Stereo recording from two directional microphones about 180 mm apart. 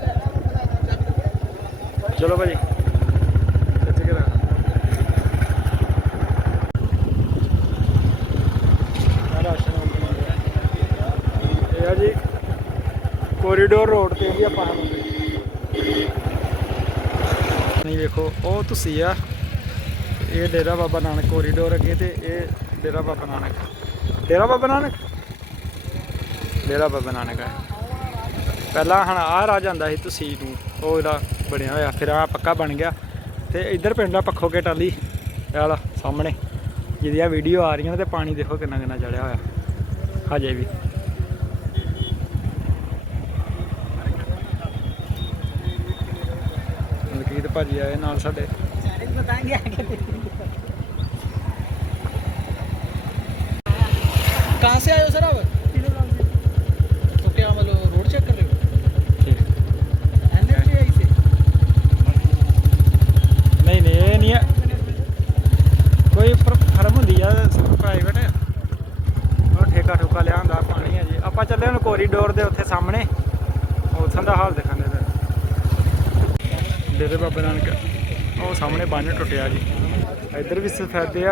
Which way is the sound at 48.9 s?
70° right (ahead or behind).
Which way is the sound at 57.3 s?
90° right.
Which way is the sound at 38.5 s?
5° left (ahead or behind).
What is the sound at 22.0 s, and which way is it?
Speech, 15° right (ahead or behind).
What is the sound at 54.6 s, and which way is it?
Speech, 70° right (ahead or behind).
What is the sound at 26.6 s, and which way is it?
Speech, centre (ahead or behind).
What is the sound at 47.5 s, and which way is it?
Speech, 5° right (ahead or behind).